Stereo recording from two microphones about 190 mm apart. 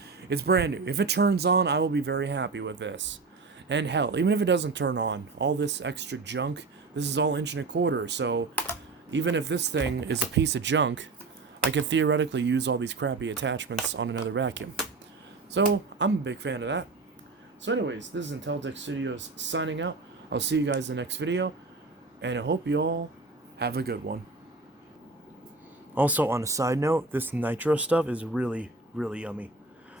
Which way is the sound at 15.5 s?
70° right (ahead or behind).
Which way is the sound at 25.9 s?
10° right (ahead or behind).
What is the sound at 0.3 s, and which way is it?
Speech, 60° right (ahead or behind).